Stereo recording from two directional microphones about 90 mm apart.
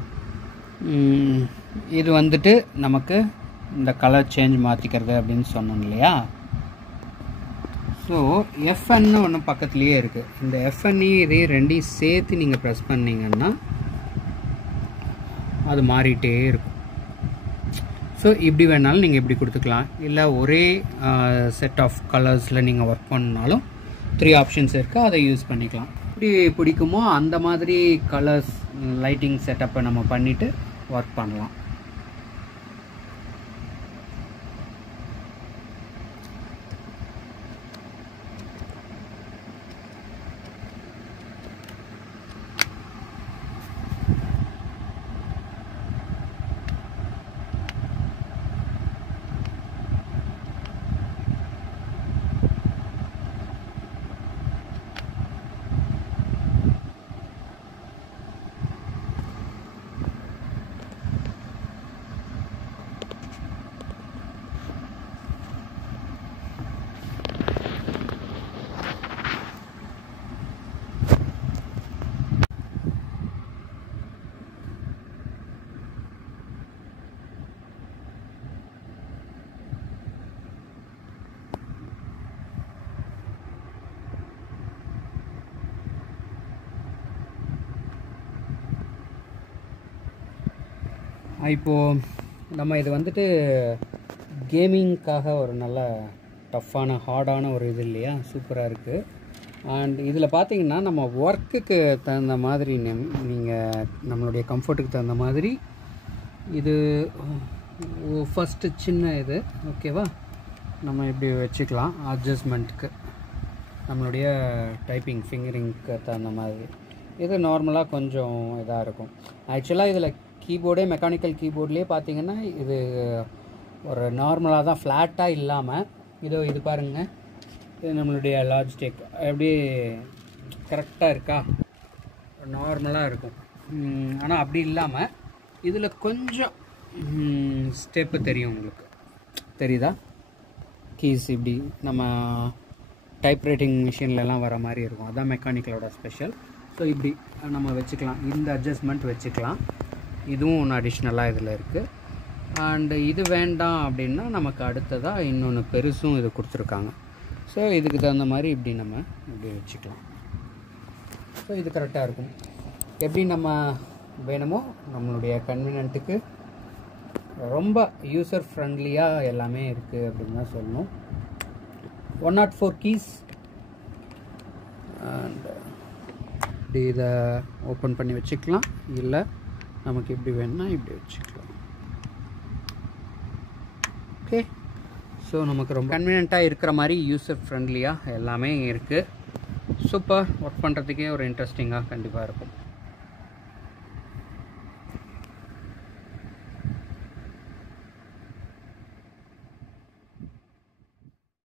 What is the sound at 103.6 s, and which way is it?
Speech, 40° left (ahead or behind).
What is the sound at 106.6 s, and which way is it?
Speech, 5° right (ahead or behind).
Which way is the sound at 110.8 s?
35° left (ahead or behind).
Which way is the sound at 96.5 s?
75° left (ahead or behind).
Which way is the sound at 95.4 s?
85° left.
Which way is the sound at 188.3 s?
25° left (ahead or behind).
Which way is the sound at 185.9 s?
30° left (ahead or behind).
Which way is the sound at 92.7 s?
45° left (ahead or behind).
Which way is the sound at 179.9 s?
10° right (ahead or behind).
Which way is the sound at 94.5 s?
45° left (ahead or behind).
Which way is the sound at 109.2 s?
50° left (ahead or behind).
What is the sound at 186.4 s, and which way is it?
Speech, 45° left (ahead or behind).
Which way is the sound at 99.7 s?
60° left (ahead or behind).